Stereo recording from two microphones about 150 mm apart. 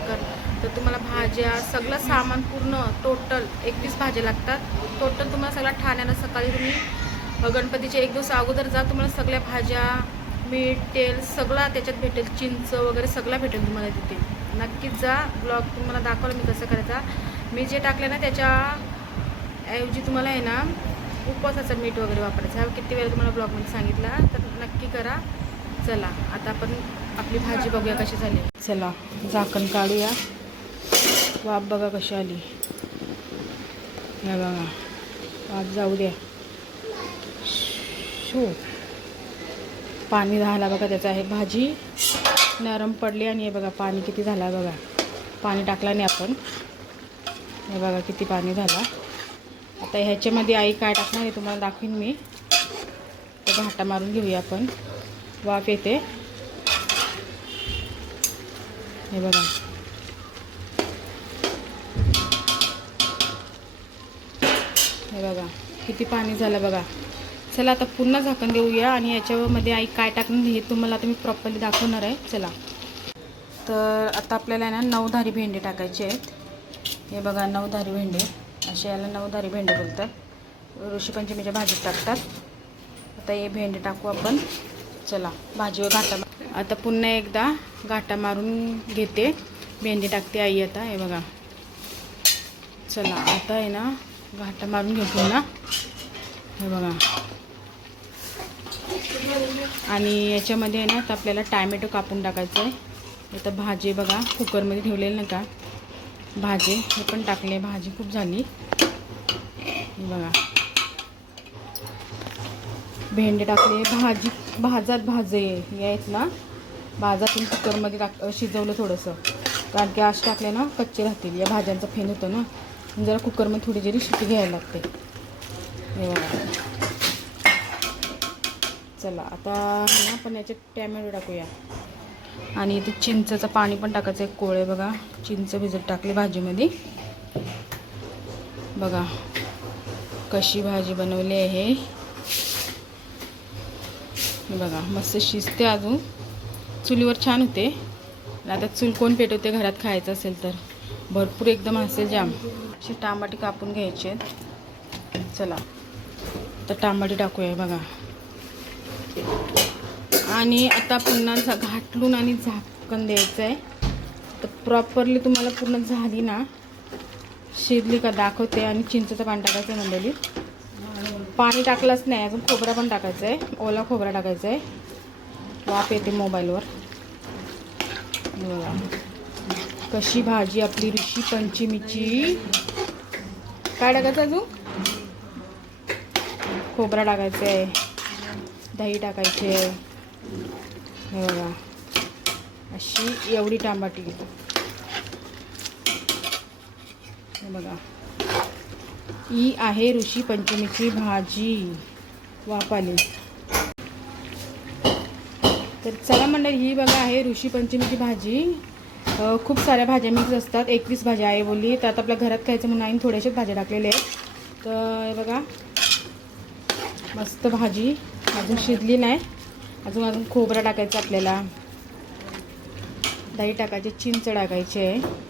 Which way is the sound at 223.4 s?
15° left (ahead or behind).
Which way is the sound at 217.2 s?
10° left (ahead or behind).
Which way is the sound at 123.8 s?
10° left (ahead or behind).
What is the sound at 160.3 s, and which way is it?
Dishes, 15° right (ahead or behind).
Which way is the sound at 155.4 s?
Centre (ahead or behind).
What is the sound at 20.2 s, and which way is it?
A woman's voice, centre (ahead or behind).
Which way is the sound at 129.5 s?
25° left (ahead or behind).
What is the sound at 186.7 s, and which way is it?
Speech, 10° left (ahead or behind).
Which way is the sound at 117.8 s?
10° left (ahead or behind).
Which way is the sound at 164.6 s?
10° left (ahead or behind).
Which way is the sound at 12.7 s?
5° right (ahead or behind).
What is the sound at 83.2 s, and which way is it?
A woman's voice, 5° right (ahead or behind).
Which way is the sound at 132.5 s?
5° right (ahead or behind).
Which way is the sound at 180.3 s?
10° left (ahead or behind).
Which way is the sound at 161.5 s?
Centre (ahead or behind).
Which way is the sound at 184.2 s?
35° left (ahead or behind).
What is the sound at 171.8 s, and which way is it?
A woman's voice, 10° left (ahead or behind).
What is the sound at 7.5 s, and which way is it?
A woman's voice, centre (ahead or behind).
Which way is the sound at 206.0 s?
10° left (ahead or behind).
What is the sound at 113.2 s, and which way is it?
A woman's voice, 10° left (ahead or behind).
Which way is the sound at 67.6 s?
5° left (ahead or behind).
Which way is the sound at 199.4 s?
10° left (ahead or behind).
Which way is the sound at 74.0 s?
Centre (ahead or behind).